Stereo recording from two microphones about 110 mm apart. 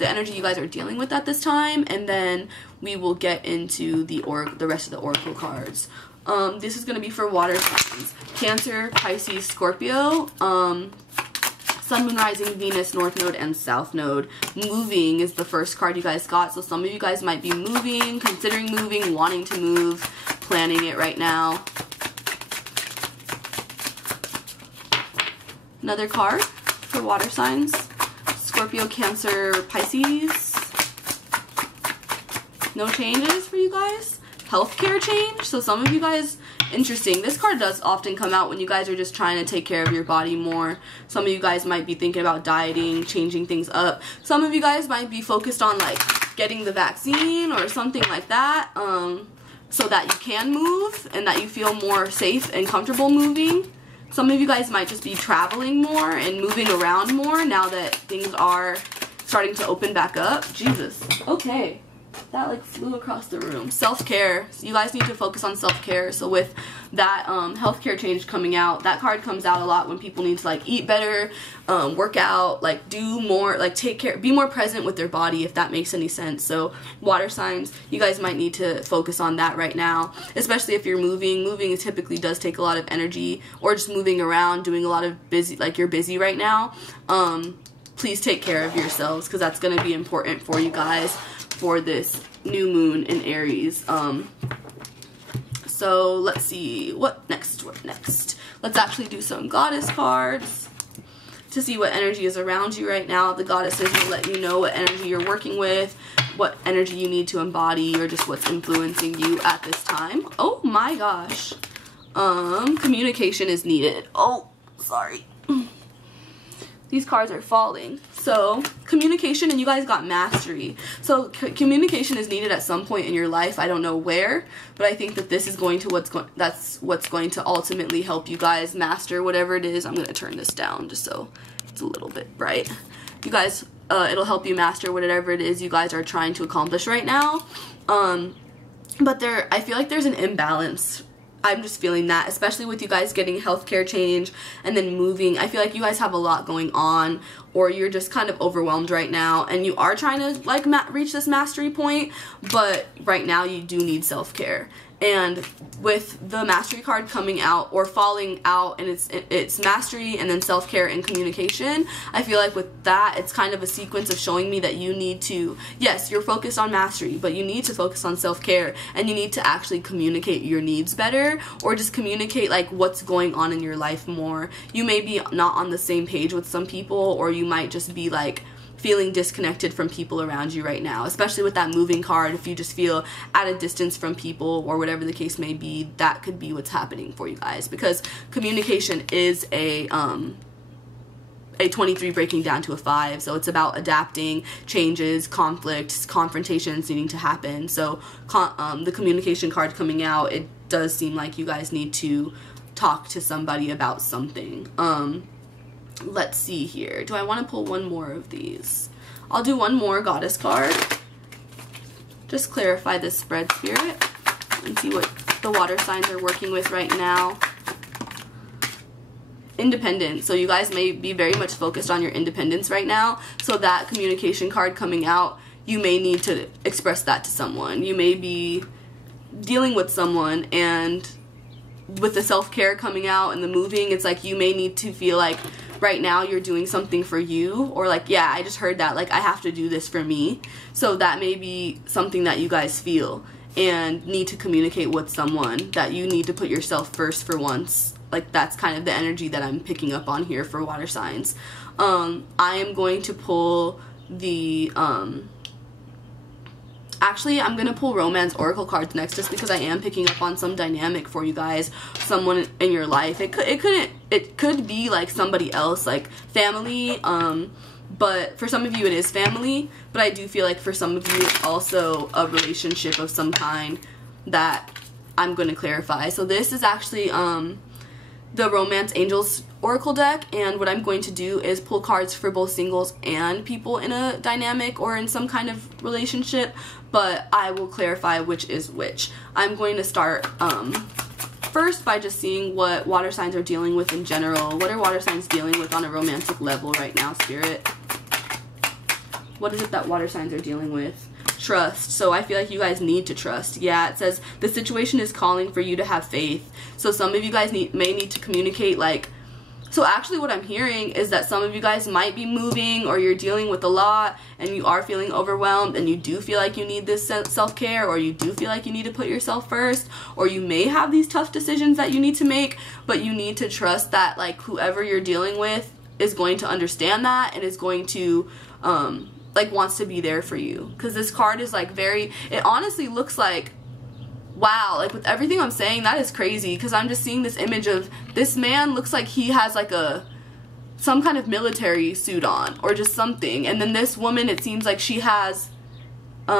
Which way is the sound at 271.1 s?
20° left (ahead or behind).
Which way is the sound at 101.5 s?
5° left (ahead or behind).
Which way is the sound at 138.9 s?
Centre (ahead or behind).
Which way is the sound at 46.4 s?
5° left (ahead or behind).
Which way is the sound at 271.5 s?
5° left (ahead or behind).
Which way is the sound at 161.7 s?
Centre (ahead or behind).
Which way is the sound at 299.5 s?
15° left (ahead or behind).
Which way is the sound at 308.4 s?
5° left (ahead or behind).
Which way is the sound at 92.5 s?
10° left (ahead or behind).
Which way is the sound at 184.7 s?
Centre (ahead or behind).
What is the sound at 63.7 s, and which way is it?
Speech, 5° left (ahead or behind).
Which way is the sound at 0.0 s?
5° left (ahead or behind).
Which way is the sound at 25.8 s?
5° left (ahead or behind).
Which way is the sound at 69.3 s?
10° left (ahead or behind).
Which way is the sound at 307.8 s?
15° right (ahead or behind).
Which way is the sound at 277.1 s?
Centre (ahead or behind).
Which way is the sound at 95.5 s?
5° left (ahead or behind).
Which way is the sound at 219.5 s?
5° left (ahead or behind).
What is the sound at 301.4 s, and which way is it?
Speech, 5° left (ahead or behind).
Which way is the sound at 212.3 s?
5° left (ahead or behind).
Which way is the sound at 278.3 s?
Centre (ahead or behind).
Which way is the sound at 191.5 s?
Centre (ahead or behind).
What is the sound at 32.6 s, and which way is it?
Speech, 5° left (ahead or behind).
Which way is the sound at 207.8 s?
5° left (ahead or behind).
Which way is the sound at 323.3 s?
5° left (ahead or behind).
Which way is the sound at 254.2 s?
Centre (ahead or behind).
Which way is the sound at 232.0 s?
5° left (ahead or behind).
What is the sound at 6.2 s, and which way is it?
A woman's voice, 5° left (ahead or behind).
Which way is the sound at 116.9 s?
15° right (ahead or behind).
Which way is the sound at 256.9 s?
5° left (ahead or behind).